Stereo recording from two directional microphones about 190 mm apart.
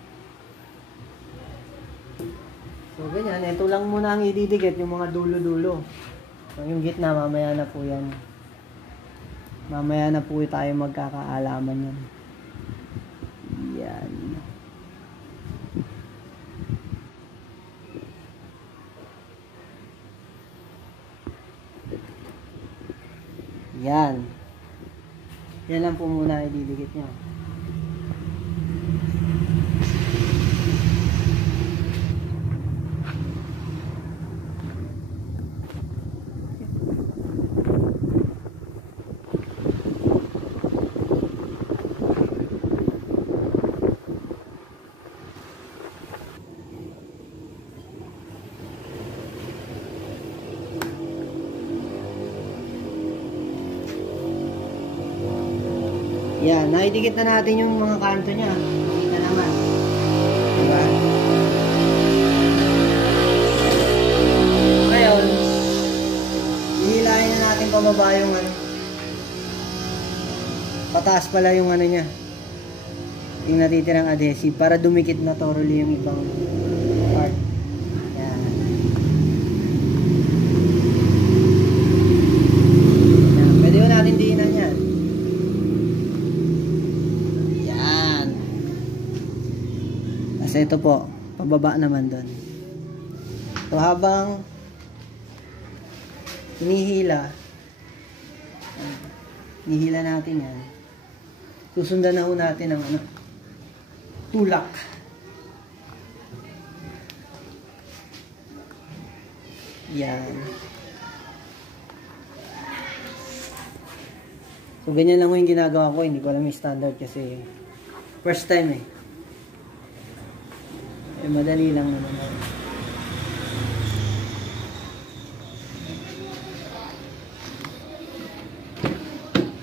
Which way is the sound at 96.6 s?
60° left (ahead or behind).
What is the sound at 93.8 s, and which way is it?
Speech, 55° left (ahead or behind).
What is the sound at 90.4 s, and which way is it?
A man's voice, 55° left (ahead or behind).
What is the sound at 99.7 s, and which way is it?
Speech, 50° left (ahead or behind).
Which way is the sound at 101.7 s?
55° left (ahead or behind).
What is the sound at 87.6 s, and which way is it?
Cattle, 30° left (ahead or behind).